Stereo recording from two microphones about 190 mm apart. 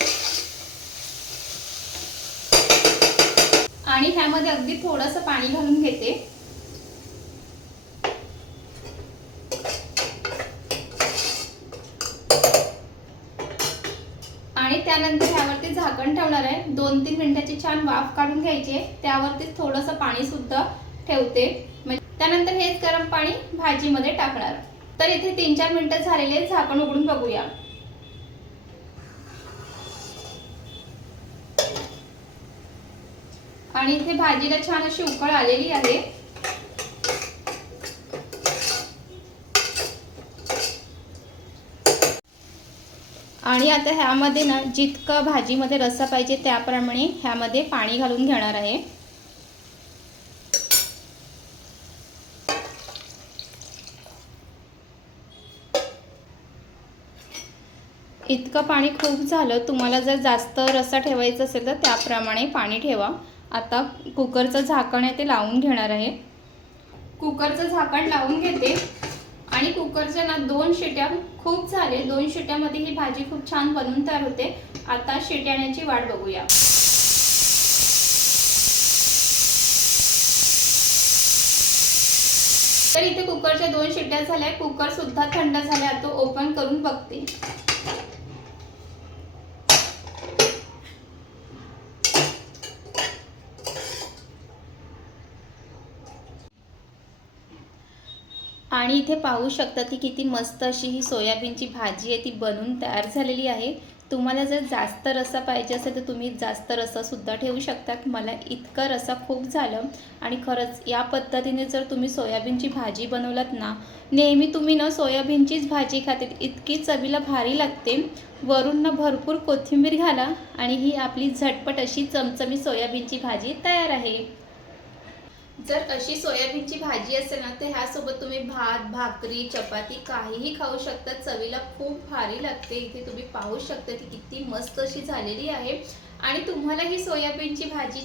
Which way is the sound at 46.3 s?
10° left (ahead or behind).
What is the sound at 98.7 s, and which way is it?
A woman's voice, 10° left (ahead or behind).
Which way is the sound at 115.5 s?
5° left (ahead or behind).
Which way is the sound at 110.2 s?
5° left (ahead or behind).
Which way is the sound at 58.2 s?
10° left (ahead or behind).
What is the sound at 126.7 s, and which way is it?
A woman's voice, 20° right (ahead or behind).